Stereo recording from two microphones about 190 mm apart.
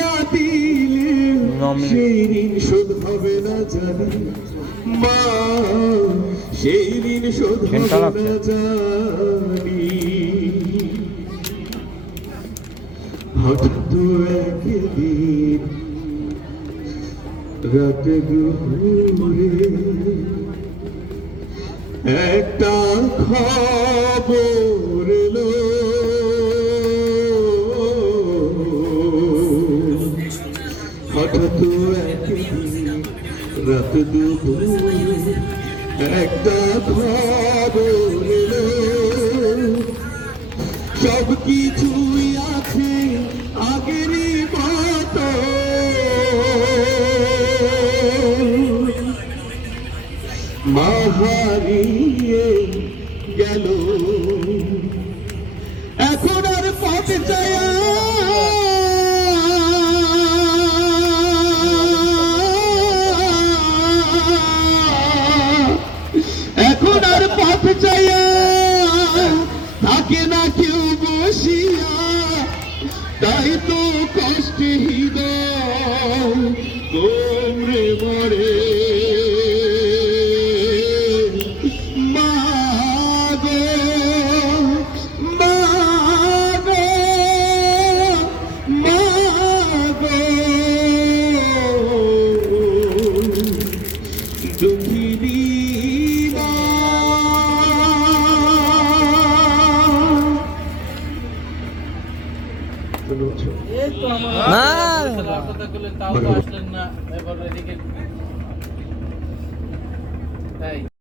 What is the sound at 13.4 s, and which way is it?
Speech, 60° right (ahead or behind).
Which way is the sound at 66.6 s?
90° right.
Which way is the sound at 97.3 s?
70° right (ahead or behind).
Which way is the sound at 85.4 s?
65° right (ahead or behind).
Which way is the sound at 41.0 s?
60° right (ahead or behind).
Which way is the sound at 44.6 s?
60° right (ahead or behind).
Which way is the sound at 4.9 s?
60° right (ahead or behind).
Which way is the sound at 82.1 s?
85° right.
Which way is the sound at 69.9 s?
90° right.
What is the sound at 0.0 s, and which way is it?
Music, 60° right (ahead or behind).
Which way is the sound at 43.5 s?
65° right (ahead or behind).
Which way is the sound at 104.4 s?
15° right (ahead or behind).